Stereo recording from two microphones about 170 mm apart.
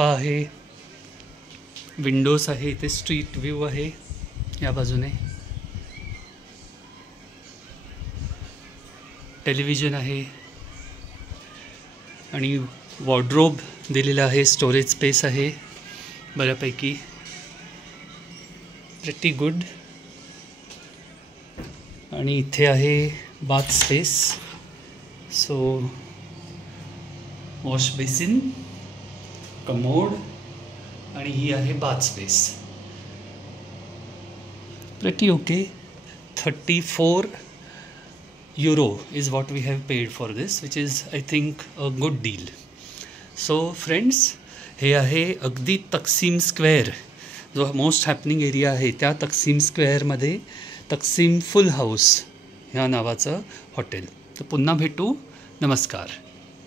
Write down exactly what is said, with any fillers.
आहे, विंडोज आहे, इथे स्ट्रीट व्ह्यू आहे या बाजूने, टेलिव्हिजन आहे आणि वॉर्डरोब दिलेला आहे, स्टोरेज स्पेस आहे बऱ्यापैकी, प्रिटी गुड. आणि इथे आहे bath space, so wash basin, commode आणि ही आहे bath space. Pretty okay. Thirty four euro is what we have paid for this, which is I think a good deal. So friends, हे आहे अगदी तक्सीम square, जो most happening area आहे त्या तक्सीम स्क्वेअरमध्ये तक्सीम फुल house ह्या नावाचं हॉटेल. तर पुन्हा भेटू. नमस्कार.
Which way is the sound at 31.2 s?
5° right (ahead or behind).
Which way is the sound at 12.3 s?
5° left (ahead or behind).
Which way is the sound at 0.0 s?
Centre (ahead or behind).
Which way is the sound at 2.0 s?
5° left (ahead or behind).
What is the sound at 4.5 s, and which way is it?
Speech, 15° left (ahead or behind).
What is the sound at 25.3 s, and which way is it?
Speech, 15° left (ahead or behind).